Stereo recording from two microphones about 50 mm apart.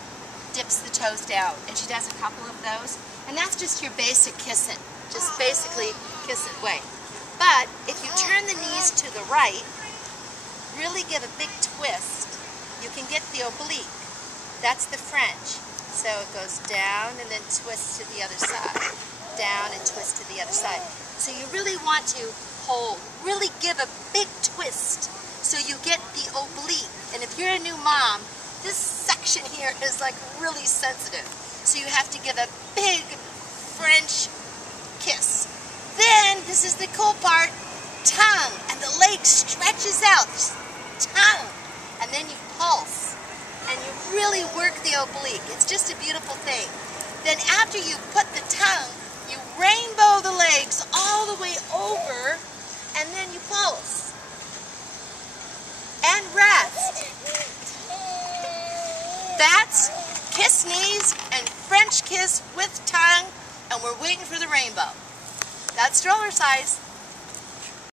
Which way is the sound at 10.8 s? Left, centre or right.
Centre.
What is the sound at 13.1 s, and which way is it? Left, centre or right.
Speech, centre.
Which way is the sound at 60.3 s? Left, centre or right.
Centre.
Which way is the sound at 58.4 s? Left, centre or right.
Left.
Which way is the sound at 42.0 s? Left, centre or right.
Centre.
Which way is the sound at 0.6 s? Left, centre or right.
Centre.